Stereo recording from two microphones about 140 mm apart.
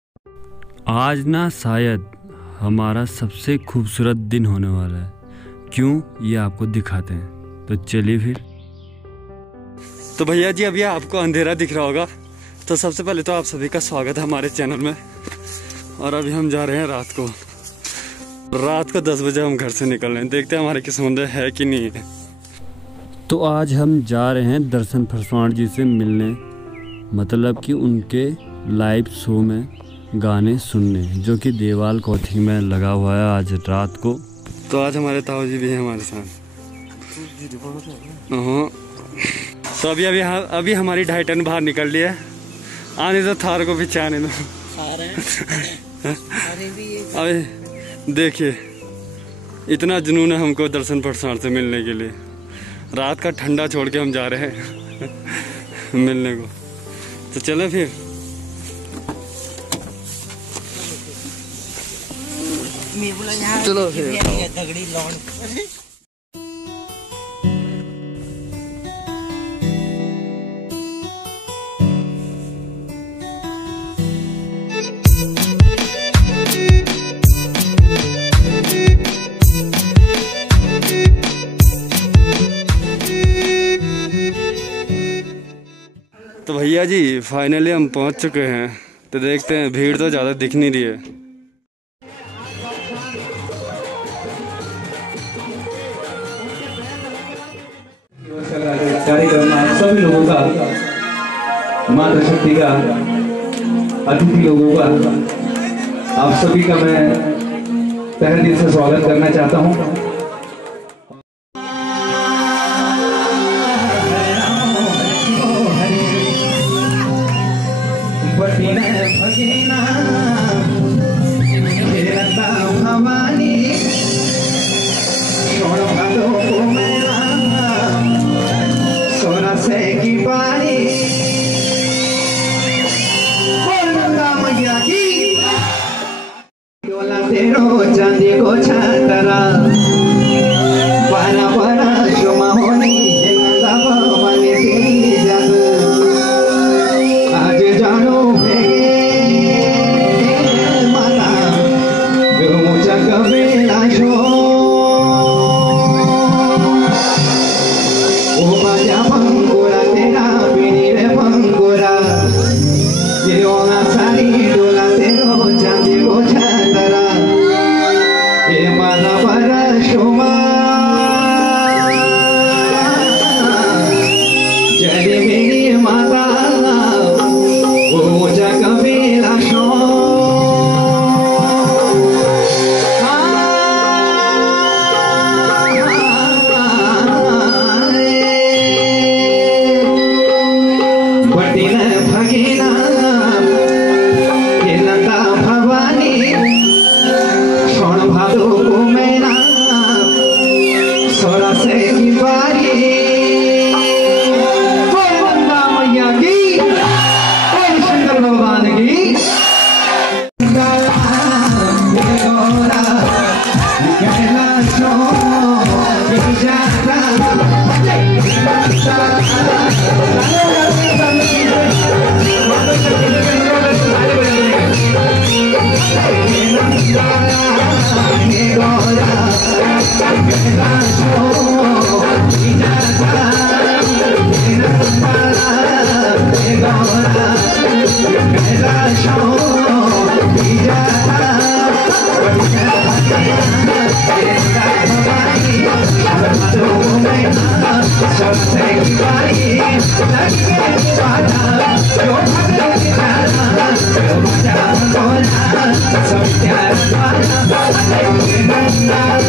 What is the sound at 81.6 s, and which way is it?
Music, centre (ahead or behind).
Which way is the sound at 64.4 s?
55° left (ahead or behind).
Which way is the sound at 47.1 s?
5° right (ahead or behind).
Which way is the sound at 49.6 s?
5° right (ahead or behind).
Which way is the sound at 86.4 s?
10° right (ahead or behind).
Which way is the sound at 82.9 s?
Centre (ahead or behind).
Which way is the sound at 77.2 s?
Centre (ahead or behind).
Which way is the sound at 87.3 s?
15° right (ahead or behind).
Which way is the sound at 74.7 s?
Centre (ahead or behind).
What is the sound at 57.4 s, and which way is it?
Speech, centre (ahead or behind).